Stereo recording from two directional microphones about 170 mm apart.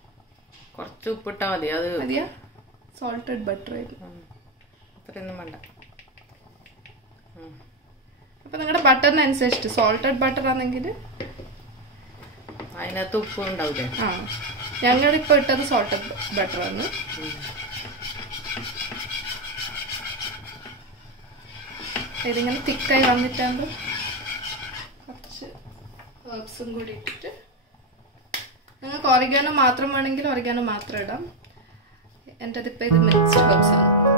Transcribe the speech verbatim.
കുറച്ച് ഉപ്പിട്ടാ മതി. അത് മതിയാ? സോൾട്ടഡ് ബട്ടർ അത്രയൊന്നും വേണ്ട. അപ്പൊ നിങ്ങളുടെ ബട്ടറിനനുസരിച്ചിട്ട് സോൾട്ടഡ് ബട്ടർ ആണെങ്കിൽ അതിനകത്ത് ഉപ്പ് ഉണ്ടാവില്ലേ? ആ, ഞങ്ങളിപ്പോ ഇട്ടത് സോൾട്ടഡ് ബട്ടർ ആണ്. ഇതിങ്ങനെ തിക്കായി വന്നിട്ടാകുമ്പോൾ കുറച്ച് ഹെർബ്സും കൂടി ഇട്ടിട്ട്, നിങ്ങൾക്ക് ഒറിഗാനോ മാത്രം വേണമെങ്കിൽ ഒറിഗാനോ മാത്രം ഇടാം. എൻ്റെ അതിപ്പോൾ ഇത് മിക്സ്ഡ് ഹെർബ്സ് ആണ്.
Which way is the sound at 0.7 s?
10° left (ahead or behind).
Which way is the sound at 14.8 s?
90° right.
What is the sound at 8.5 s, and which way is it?
A woman's voice, 85° right.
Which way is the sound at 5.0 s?
10° left (ahead or behind).